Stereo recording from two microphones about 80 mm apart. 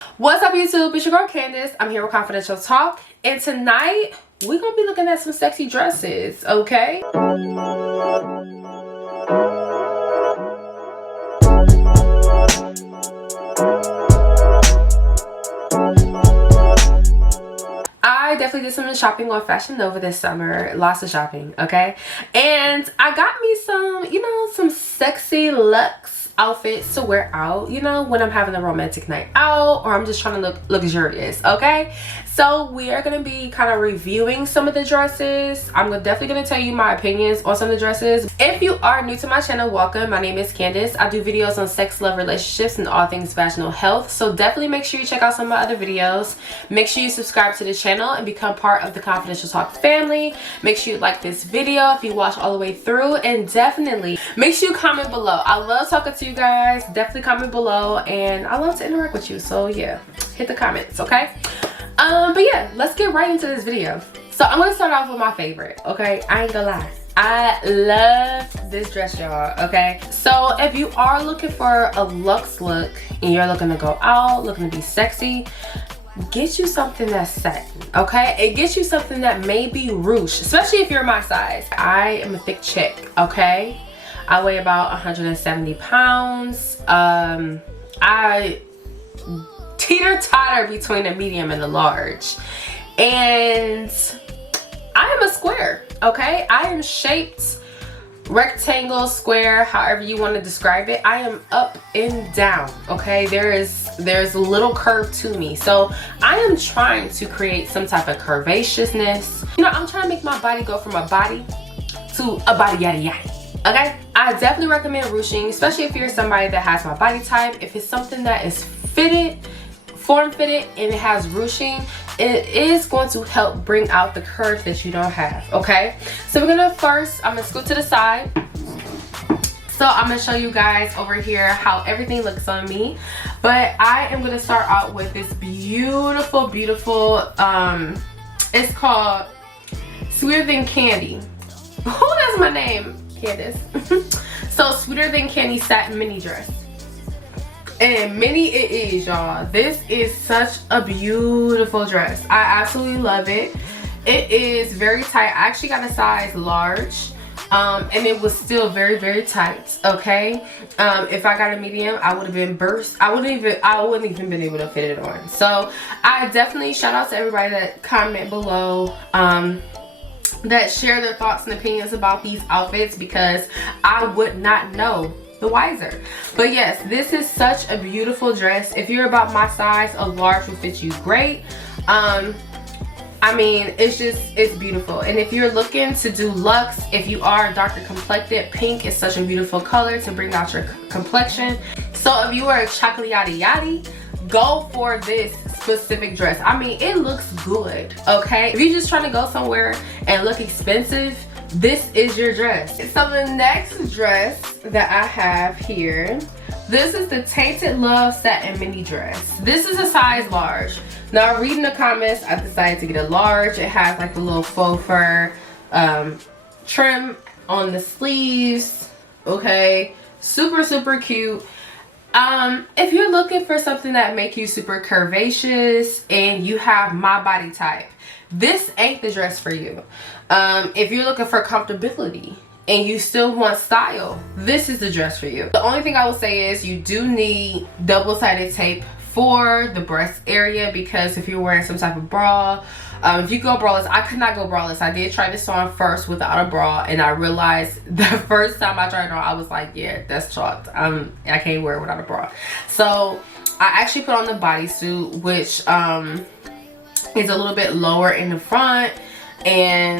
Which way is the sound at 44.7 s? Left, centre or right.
Right.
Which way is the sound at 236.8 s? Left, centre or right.
Left.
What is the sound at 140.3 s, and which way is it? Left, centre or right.
Speech, left.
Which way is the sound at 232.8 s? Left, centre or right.
Right.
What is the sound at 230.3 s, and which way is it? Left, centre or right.
A woman's voice, left.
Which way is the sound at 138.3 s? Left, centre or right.
Left.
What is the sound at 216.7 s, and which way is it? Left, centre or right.
A woman's voice, centre.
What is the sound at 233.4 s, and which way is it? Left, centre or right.
A woman's voice, left.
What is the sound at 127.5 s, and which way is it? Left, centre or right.
A woman's voice, centre.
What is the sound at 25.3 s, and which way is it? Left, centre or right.
A woman's voice, left.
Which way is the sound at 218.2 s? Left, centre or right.
Left.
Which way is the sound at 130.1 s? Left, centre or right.
Left.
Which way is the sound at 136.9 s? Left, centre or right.
Left.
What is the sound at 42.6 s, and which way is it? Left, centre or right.
A woman's voice, left.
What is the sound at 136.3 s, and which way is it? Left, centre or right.
Speech, left.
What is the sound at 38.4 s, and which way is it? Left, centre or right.
A woman's voice, left.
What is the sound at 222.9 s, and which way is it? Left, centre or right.
A woman's voice, centre.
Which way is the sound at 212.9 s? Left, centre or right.
Left.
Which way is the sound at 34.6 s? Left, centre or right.
Right.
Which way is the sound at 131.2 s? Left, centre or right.
Left.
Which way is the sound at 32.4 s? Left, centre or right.
Left.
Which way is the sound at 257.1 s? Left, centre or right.
Left.